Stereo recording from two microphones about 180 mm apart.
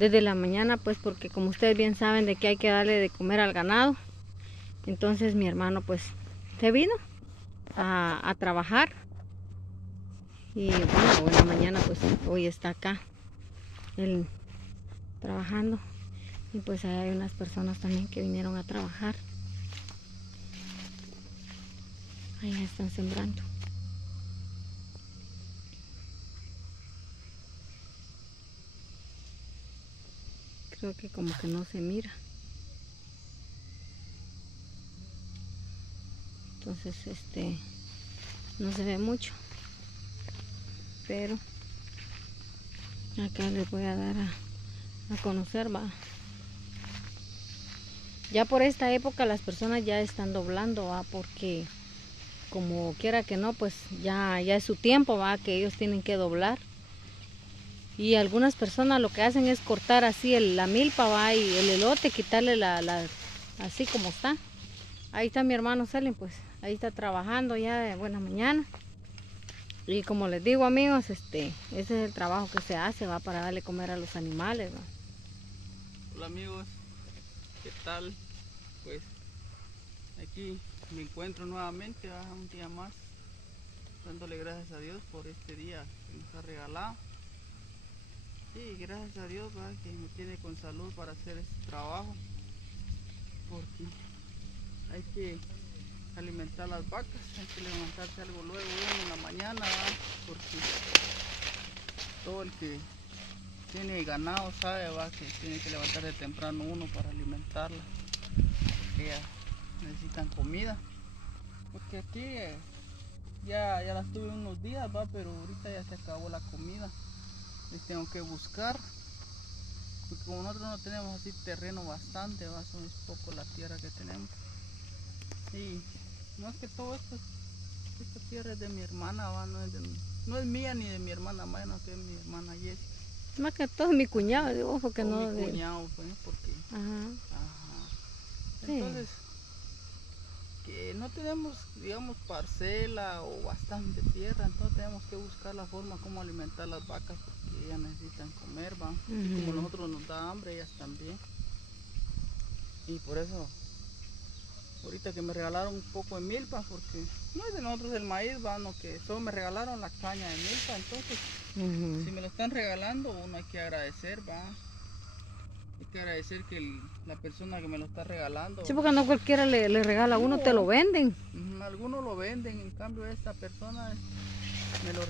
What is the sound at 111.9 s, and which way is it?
Speech, 10° left (ahead or behind).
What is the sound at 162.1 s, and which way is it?
Speech, 60° left (ahead or behind).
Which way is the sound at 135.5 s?
20° left (ahead or behind).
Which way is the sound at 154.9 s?
20° left (ahead or behind).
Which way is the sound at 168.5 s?
5° left (ahead or behind).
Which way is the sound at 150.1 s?
25° left (ahead or behind).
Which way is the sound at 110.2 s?
20° left (ahead or behind).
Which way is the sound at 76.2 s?
5° left (ahead or behind).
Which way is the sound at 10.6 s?
5° left (ahead or behind).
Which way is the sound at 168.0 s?
30° left (ahead or behind).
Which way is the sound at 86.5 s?
5° left (ahead or behind).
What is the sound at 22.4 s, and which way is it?
Speech, centre (ahead or behind).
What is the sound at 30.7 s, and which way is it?
Speech, 10° right (ahead or behind).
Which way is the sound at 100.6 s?
15° right (ahead or behind).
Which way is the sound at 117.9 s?
15° left (ahead or behind).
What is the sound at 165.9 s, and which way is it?
Speech, 80° left.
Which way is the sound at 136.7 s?
5° right (ahead or behind).